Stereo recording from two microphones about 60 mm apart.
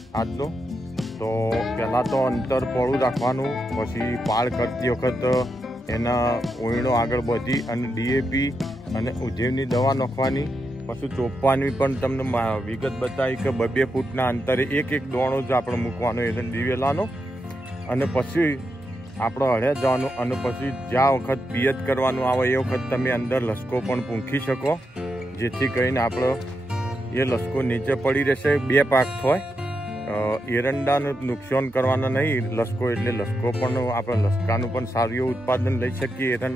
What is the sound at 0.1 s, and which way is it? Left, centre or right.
Speech, left.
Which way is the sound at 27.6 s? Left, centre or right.
Left.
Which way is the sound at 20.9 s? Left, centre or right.
Left.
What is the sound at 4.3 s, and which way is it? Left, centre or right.
Speech, left.